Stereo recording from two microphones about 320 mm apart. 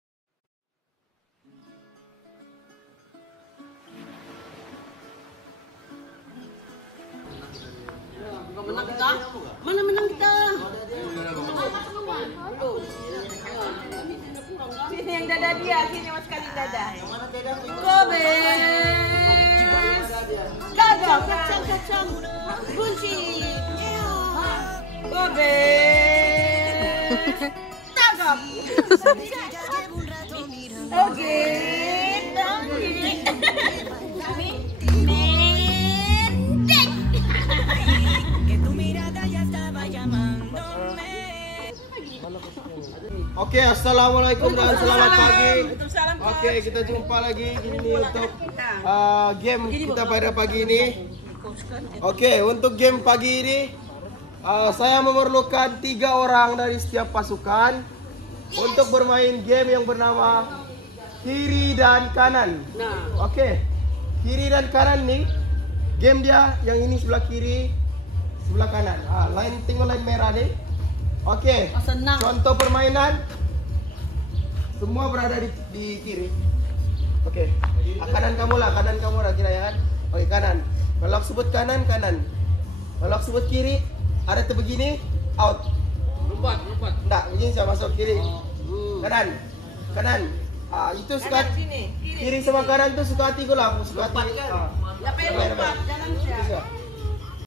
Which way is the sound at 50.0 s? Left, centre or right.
Left.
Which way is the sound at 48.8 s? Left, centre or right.
Centre.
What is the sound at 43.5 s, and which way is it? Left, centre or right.
Speech, left.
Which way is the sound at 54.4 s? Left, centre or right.
Centre.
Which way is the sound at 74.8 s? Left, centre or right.
Centre.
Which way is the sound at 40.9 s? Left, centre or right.
Centre.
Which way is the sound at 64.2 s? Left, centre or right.
Right.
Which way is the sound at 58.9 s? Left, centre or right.
Right.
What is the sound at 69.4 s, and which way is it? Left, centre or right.
Speech, right.